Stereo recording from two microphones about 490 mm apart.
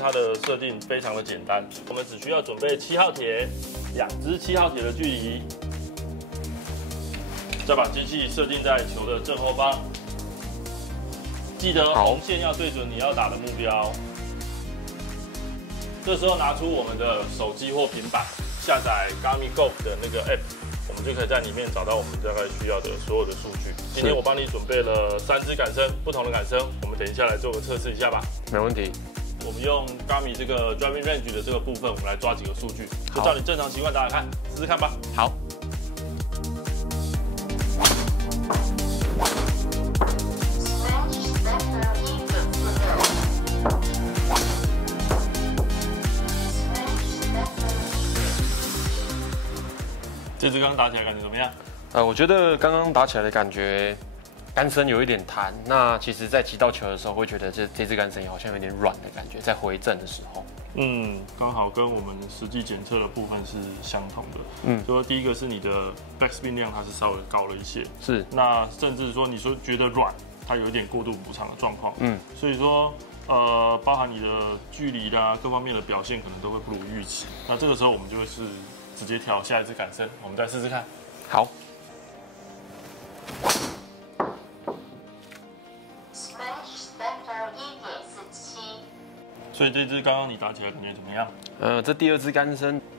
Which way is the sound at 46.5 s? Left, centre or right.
Centre.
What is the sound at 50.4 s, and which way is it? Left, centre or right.
Speech, right.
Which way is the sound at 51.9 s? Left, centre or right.
Left.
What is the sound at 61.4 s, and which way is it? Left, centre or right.
Speech, right.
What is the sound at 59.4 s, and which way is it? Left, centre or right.
Speech, left.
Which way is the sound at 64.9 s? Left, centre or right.
Right.